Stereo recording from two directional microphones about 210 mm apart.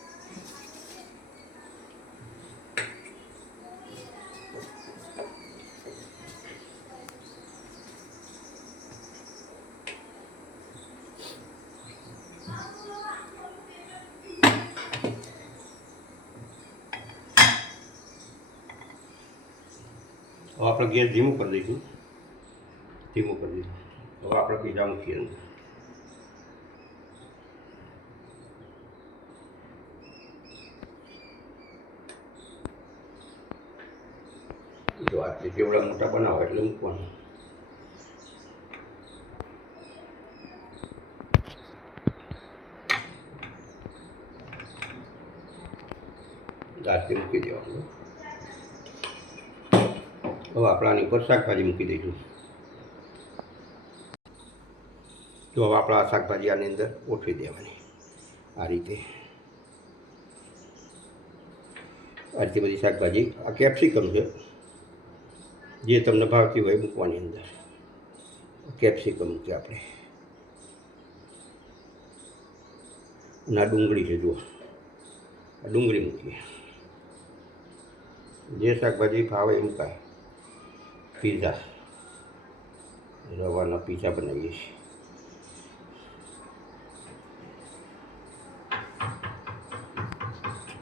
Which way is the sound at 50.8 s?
35° right (ahead or behind).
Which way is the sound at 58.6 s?
25° right (ahead or behind).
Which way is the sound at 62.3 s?
25° right (ahead or behind).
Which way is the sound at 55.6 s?
25° right (ahead or behind).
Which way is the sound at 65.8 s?
30° right (ahead or behind).